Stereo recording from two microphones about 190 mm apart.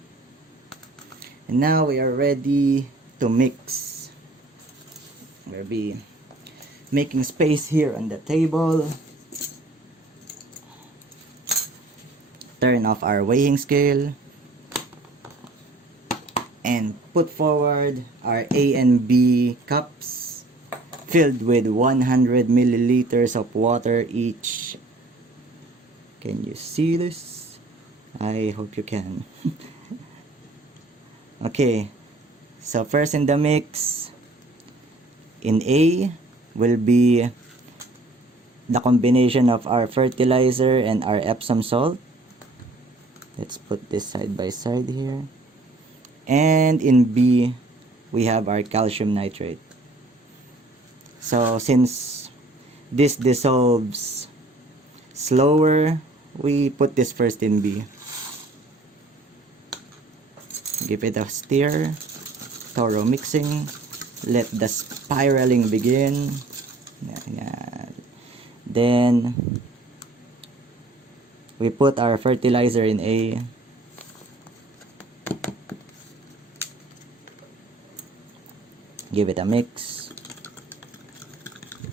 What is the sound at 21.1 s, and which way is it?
Speech, 45° right (ahead or behind).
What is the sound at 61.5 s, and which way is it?
Speech, 45° right (ahead or behind).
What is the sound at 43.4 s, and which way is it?
Speech, 25° right (ahead or behind).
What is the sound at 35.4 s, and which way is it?
Speech, 35° right (ahead or behind).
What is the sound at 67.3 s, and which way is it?
Speech, 35° right (ahead or behind).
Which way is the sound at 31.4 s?
35° right (ahead or behind).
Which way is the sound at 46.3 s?
40° right (ahead or behind).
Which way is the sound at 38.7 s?
35° right (ahead or behind).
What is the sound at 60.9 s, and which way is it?
Speech, 45° right (ahead or behind).